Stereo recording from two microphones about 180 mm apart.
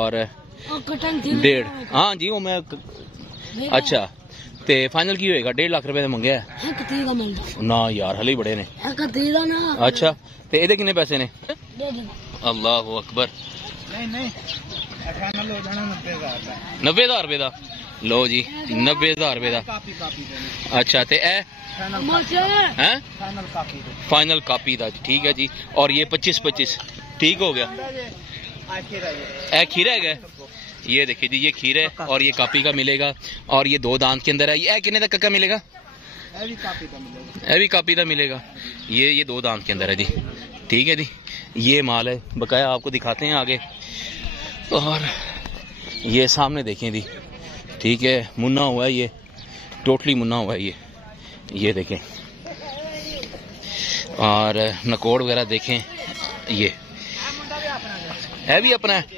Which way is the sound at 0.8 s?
30° left (ahead or behind).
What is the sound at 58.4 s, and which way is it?
Speech, 15° right (ahead or behind).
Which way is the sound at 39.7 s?
25° right (ahead or behind).